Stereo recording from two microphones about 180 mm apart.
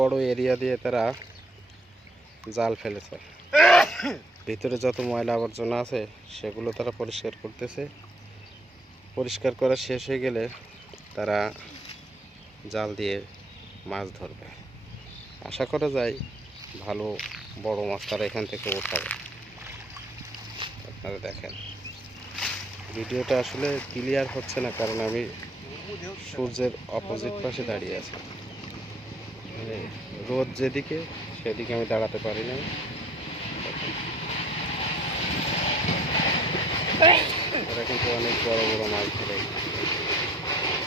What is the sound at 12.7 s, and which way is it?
Speech, centre (ahead or behind).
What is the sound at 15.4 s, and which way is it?
Speech, centre (ahead or behind).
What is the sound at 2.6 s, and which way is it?
Speech, centre (ahead or behind).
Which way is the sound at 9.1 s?
Centre (ahead or behind).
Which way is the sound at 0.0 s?
Centre (ahead or behind).